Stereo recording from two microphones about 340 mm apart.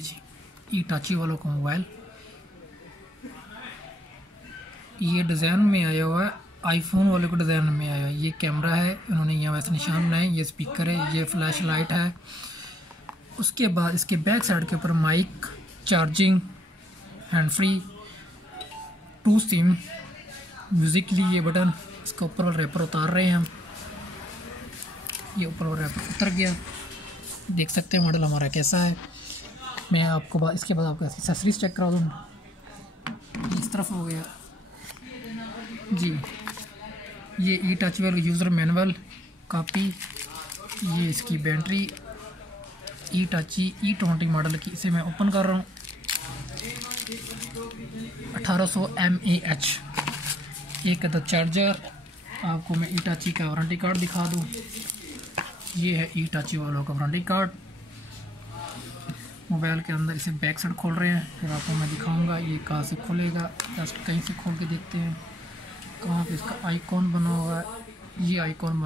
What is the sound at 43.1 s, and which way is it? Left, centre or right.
Speech, centre.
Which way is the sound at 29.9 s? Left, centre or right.
Centre.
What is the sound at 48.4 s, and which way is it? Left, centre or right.
Speech, centre.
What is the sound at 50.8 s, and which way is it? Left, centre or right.
Speech, centre.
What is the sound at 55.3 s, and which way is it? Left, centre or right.
Speech, centre.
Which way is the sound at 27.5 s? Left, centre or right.
Left.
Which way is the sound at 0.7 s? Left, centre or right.
Centre.